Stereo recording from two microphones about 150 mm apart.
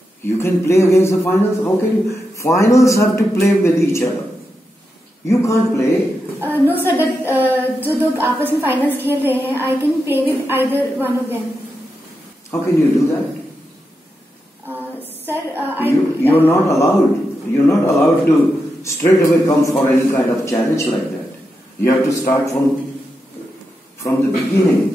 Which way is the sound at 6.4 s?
15° right (ahead or behind).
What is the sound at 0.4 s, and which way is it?
A man's voice, 20° left (ahead or behind).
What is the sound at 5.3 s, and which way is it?
A man's voice, 20° left (ahead or behind).